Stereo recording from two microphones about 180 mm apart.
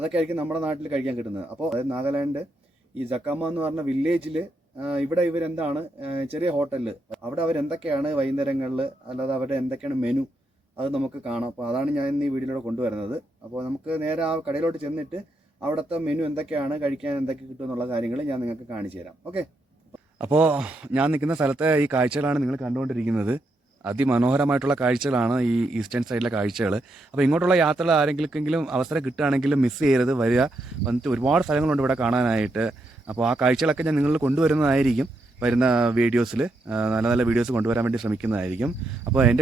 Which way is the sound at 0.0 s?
5° right (ahead or behind).